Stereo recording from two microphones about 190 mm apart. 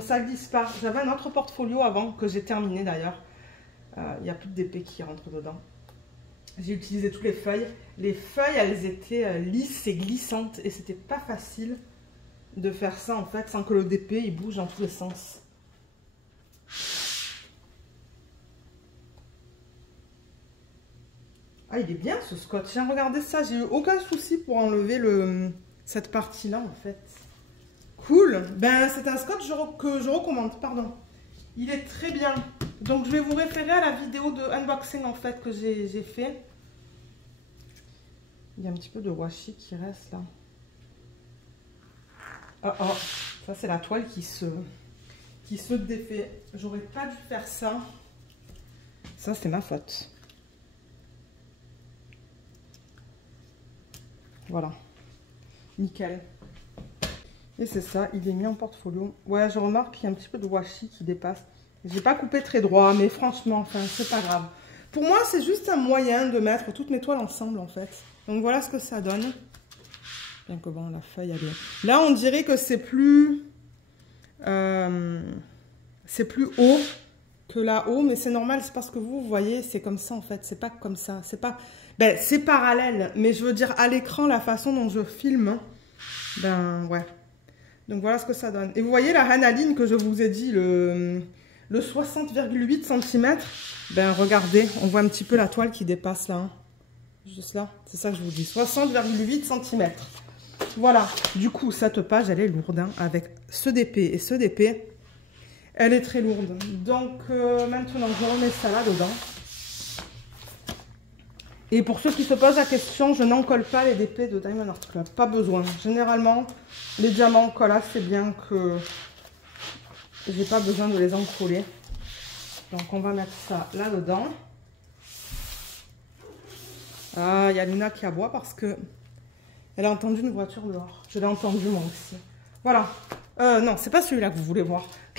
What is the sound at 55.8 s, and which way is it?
Speech, 60° left (ahead or behind).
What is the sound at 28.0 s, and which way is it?
Speech, 65° left (ahead or behind).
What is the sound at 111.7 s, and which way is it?
Speech, 45° left (ahead or behind).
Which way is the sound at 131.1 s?
50° left (ahead or behind).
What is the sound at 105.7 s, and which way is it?
A woman's voice, 70° left (ahead or behind).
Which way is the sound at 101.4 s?
55° left (ahead or behind).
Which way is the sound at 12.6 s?
55° left (ahead or behind).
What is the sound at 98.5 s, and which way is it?
A woman's voice, 60° left (ahead or behind).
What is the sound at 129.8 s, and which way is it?
A man's voice, 40° left (ahead or behind).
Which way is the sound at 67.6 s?
30° left (ahead or behind).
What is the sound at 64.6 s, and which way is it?
A woman's voice, 70° left (ahead or behind).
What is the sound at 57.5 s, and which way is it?
Speech, 70° left (ahead or behind).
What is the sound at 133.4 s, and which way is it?
Speech, 70° left (ahead or behind).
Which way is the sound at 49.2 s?
65° left (ahead or behind).